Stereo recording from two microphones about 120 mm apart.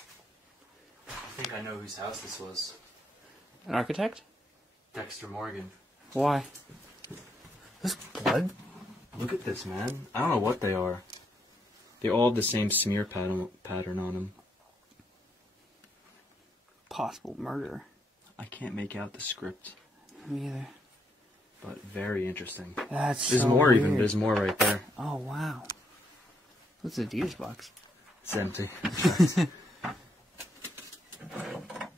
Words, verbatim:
I think I know whose house this was. An architect? Dexter Morgan. Why? This blood? Look at this, man. I don't know what they are. They all have the same smear pattern, pattern on them. Possible murder. I can't make out the script. Me either. But very interesting. That's There's so more weird. even. There's more right there. Oh, wow. What's the Adidas box? It's empty.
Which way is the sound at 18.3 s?
10° left (ahead or behind).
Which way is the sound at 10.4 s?
20° right (ahead or behind).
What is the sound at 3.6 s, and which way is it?
Speech, centre (ahead or behind).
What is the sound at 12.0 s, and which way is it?
Speech, 15° left (ahead or behind).